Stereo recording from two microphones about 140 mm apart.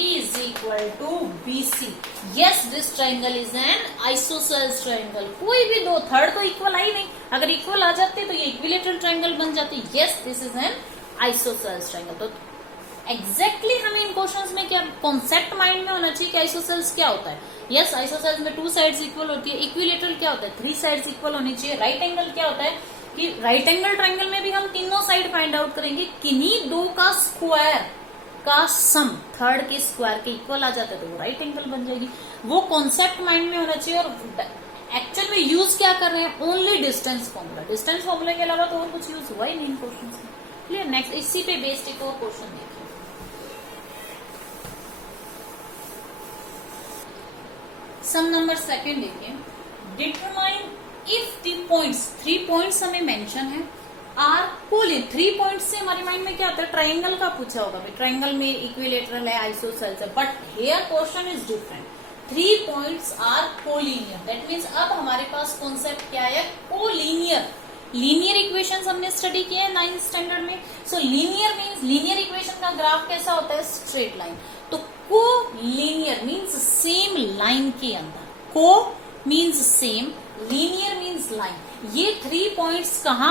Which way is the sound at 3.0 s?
45° left (ahead or behind).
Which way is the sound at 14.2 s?
30° left (ahead or behind).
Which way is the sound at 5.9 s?
15° left (ahead or behind).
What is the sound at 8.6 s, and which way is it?
A woman's voice, 40° left (ahead or behind).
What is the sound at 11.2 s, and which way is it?
A woman's voice, 10° left (ahead or behind).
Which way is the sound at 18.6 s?
40° left (ahead or behind).